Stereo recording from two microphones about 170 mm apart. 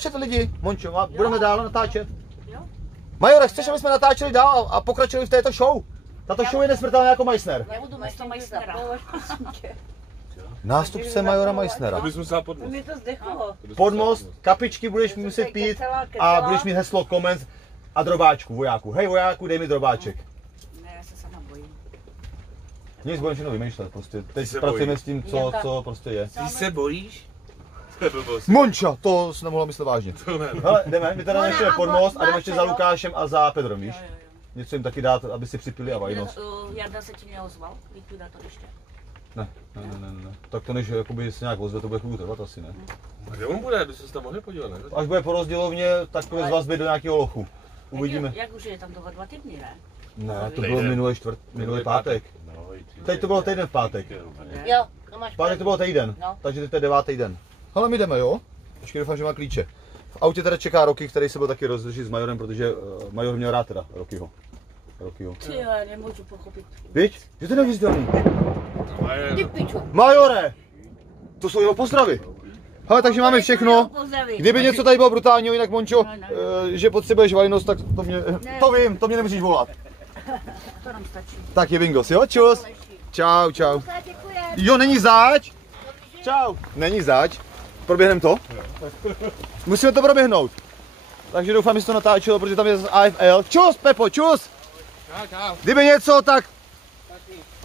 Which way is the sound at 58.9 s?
40° left (ahead or behind).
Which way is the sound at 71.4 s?
Centre (ahead or behind).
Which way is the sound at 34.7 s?
15° left (ahead or behind).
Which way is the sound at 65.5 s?
25° right (ahead or behind).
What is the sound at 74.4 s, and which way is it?
Speech, 10° left (ahead or behind).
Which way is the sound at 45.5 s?
15° left (ahead or behind).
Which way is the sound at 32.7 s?
15° left (ahead or behind).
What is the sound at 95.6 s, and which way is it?
A man's voice, 5° left (ahead or behind).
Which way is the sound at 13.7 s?
15° left (ahead or behind).